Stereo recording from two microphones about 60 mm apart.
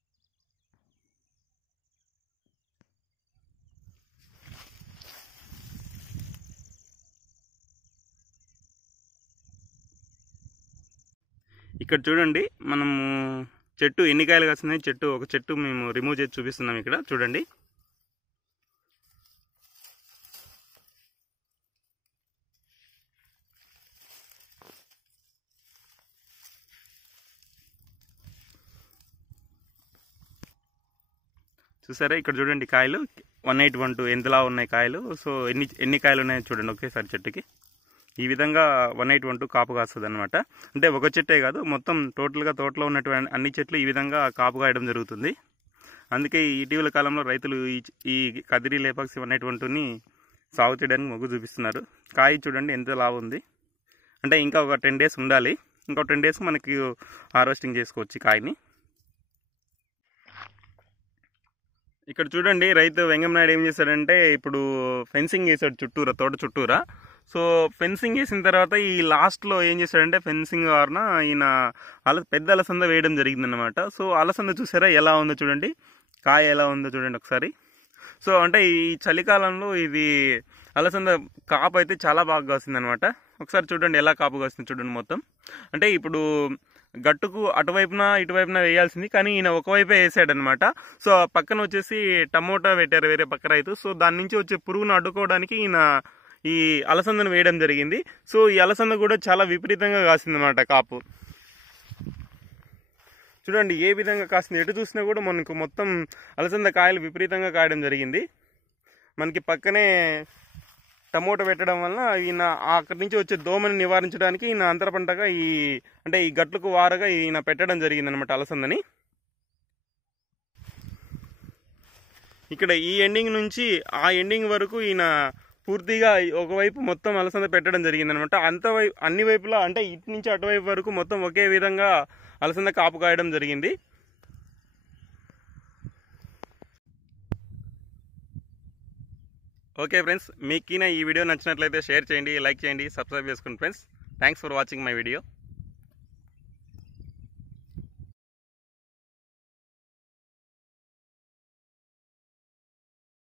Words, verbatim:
ఇక్కడ చూడండి మనము చెట్టు ఎన్ని కాయలు కాస్తున్నాయి. చెట్టు ఒక చెట్టు మేము రిమూవ్ చేసి చూపిస్తున్నాం. ఇక్కడ చూడండి చూసారా. ఇక్కడ చూడండి కాయలు వన్ ఎయిట్ వన్ టూ ఎంతలా ఉన్నాయి కాయలు. సో ఎన్ని ఎన్ని కాయలు ఉన్నాయో చూడండి ఒకేసారి చెట్టుకి. ఈ విధంగా వన్ ఎయిట్ వన్ టూ కాపు కాస్తుంది అనమాట. అంటే ఒక చెట్టే కాదు, మొత్తం టోటల్గా తోటలో ఉన్నటువంటి అన్ని చెట్లు ఈ విధంగా కాపు కాయడం జరుగుతుంది. అందుకే ఇటీవల కాలంలో రైతులు ఈ ఈ కదిరి లేపాక్సి వన్ ఎయిట్ వన్ టూని సాగు చేయడానికి మొగ్గు చూపిస్తున్నారు. కాయ చూడండి ఎంత లావు ఉంది. అంటే ఇంకా ఒక టెన్ డేస్ ఉండాలి. ఇంకో టెన్ డేస్ మనకి హార్వెస్టింగ్ చేసుకోవచ్చు కాయని. ఇక్కడ చూడండి రైతు వెంగమనాయుడు ఏం చేశాడంటే ఇప్పుడు ఫెన్సింగ్ వేసాడు చుట్టూరా, తోట చుట్టూరా. సో ఫెన్సింగ్ వేసిన తర్వాత ఈ లాస్ట్లో ఏం చేశాడంటే ఫెన్సింగ్ వలన ఈయన అల పెద్ద అలసంద వేయడం జరిగిందనమాట. సో అలసంద చూసారా ఎలా ఉందో చూడండి, కాయ ఎలా ఉందో చూడండి ఒకసారి. సో అంటే ఈ చలికాలంలో ఇది అలసంద కాపు అయితే చాలా బాగా కాసిందనమాట. ఒకసారి చూడండి ఎలా కాపు కాస్తుంది చూడండి మొత్తం. అంటే ఇప్పుడు గట్టుకు అటువైపున ఇటువైపున వేయాల్సింది, కానీ ఈయన ఒకవైపే వేసాడనమాట. సో పక్కన వచ్చేసి టమోటా పెట్టారు వేరే పక్క రైతు. సో దాని నుంచి వచ్చే పురుగును అడ్డుకోవడానికి ఈయన ఈ అలసందను వేయడం జరిగింది. సో ఈ అలసంద కూడా చాలా విపరీతంగా కాసిందన్నమాట కాపు. చూడండి ఏ విధంగా కాసింది. ఎటు చూసినా కూడా మనకు మొత్తం అలసంద కాయలు విపరీతంగా కాయడం జరిగింది. మనకి పక్కనే టమోటా పెట్టడం వల్ల ఈయన అక్కడి నుంచి వచ్చే దోమని నివారించడానికి ఈయన అంతర పంటగా ఈ అంటే ఈ గట్లకు వారగా ఈయన పెట్టడం జరిగింది అనమాట అలసందని. ఇక్కడ ఈ ఎండింగ్ నుంచి ఆ ఎండింగ్ వరకు ఈయన పూర్తిగా ఒకవైపు మొత్తం అలసంద పెట్టడం జరిగింది అనమాట. అంత వైపు అన్ని వైపులా అంటే ఇటు నుంచి అటువైపు వరకు మొత్తం ఒకే విధంగా అలసంద కాపు కాయడం జరిగింది. ఓకే ఫ్రెండ్స్, మీకు ఈ వీడియో నచ్చినట్లయితే షేర్ చేయండి, లైక్ చేయండి, సబ్స్క్రైబ్ చేసుకోండి friends. Thanks for watching my video.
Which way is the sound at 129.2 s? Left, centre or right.
Right.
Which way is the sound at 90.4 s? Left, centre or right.
Right.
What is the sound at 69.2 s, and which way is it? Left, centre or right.
A man's voice, right.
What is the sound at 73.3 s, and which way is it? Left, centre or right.
A man's voice, right.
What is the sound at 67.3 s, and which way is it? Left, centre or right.
A man's voice, centre.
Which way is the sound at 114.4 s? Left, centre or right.
Right.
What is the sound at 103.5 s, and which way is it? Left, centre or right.
Speech, right.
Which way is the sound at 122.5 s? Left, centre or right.
Centre.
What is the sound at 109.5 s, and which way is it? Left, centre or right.
Speech, right.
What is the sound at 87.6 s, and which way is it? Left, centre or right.
Speech, right.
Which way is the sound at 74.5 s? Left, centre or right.
Right.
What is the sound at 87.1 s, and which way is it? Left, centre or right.
A man's voice, right.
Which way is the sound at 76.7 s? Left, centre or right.
Right.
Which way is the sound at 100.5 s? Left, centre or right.
Right.